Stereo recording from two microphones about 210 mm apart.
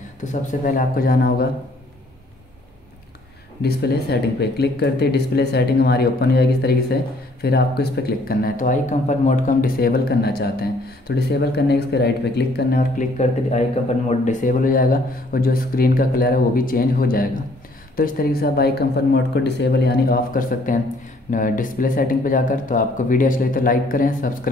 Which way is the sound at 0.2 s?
35° left (ahead or behind).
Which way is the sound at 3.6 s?
50° left (ahead or behind).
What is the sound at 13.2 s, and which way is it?
Speech, 30° left (ahead or behind).